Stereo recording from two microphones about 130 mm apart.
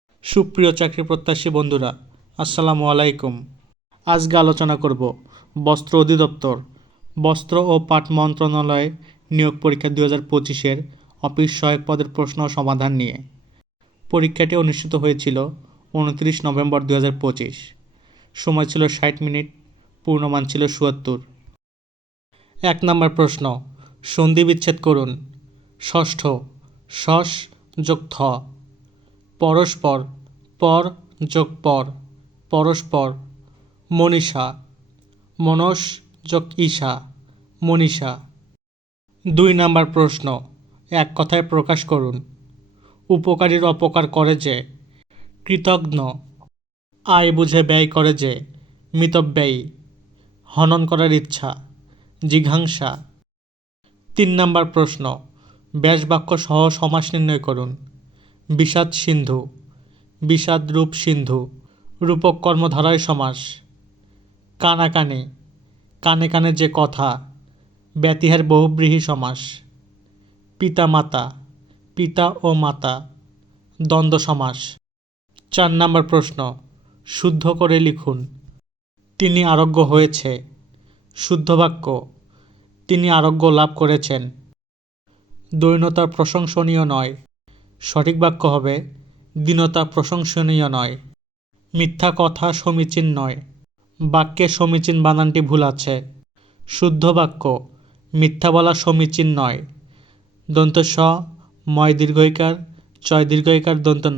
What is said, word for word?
সুপ্রিয় চাকরি প্রত্যাশী বন্ধুরা, আসসালামু আলাইকুম। আজকে আলোচনা করব বস্ত্র অধিদপ্তর বস্ত্র ও পাট মন্ত্রণালয়ে নিয়োগ পরীক্ষা দুই হাজার পঁচিশের অফিস সহায়ক পদের প্রশ্ন সমাধান নিয়ে। পরীক্ষাটি অনুষ্ঠিত হয়েছিল উনত্রিশ নভেম্বর দুই হাজার পঁচিশ। সময় ছিল ষাট মিনিট, পূর্ণমান ছিল চুয়াত্তর। এক নম্বর প্রশ্ন, সন্ধি বিচ্ছেদ করুন। ষষ্ঠ, শস যোগ থ। পরস্পর, পর যোগ পর, পরস্পর। মনীষা, মনস যোগ ঈশা, মনীষা। দুই নম্বর প্রশ্ন, এক কথায় প্রকাশ করুন। উপকারীর অপকার করে যে, কৃতজ্ঞ। আয় বুঝে ব্যয় করে যে, মিতব্যয়ী। হনন করার ইচ্ছা, জিঘাংসা। তিন নম্বর প্রশ্ন, ব্যাসবাক্য সহ সমাস নির্ণয় করুন। বিষাদ সিন্ধু, বিষাদ রূপ সিন্ধু, রূপক কর্মধারয় সমাস। কানাকানে, কানে কানে যে কথা, ব্যতিহার বহুব্রীহি সমাস। পিতা মাতা, পিতা ও মাতা, দ্বন্দ্ব সমাস। চার নম্বর প্রশ্ন, শুদ্ধ করে লিখুন। তিনি আরোগ্য হয়েছে, শুদ্ধ বাক্য। তিনি আরোগ্য লাভ করেছেন। দৈন্যতা প্রশংসনীয় নয়, সঠিক বাক্য হবে দীনতা প্রশংসনীয় নয়। মিথ্যা কথা সমীচীন নয়, বাক্যে সমীচীন বানানটি ভুল আছে। শুদ্ধ বাক্য, মিথ্যা বলা সমীচীন নয়। দন্ত স, ময় দীর্ঘইকার, চয় দীর্ঘইকার দন্ত ন।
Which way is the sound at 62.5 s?
40° right (ahead or behind).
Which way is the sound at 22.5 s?
45° right (ahead or behind).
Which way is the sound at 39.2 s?
40° right (ahead or behind).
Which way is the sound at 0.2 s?
45° right (ahead or behind).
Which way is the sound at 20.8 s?
35° right (ahead or behind).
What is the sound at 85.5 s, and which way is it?
A man's voice, 45° right (ahead or behind).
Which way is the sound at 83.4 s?
40° right (ahead or behind).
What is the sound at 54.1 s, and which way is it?
A man's voice, 40° right (ahead or behind).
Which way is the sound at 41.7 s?
45° right (ahead or behind).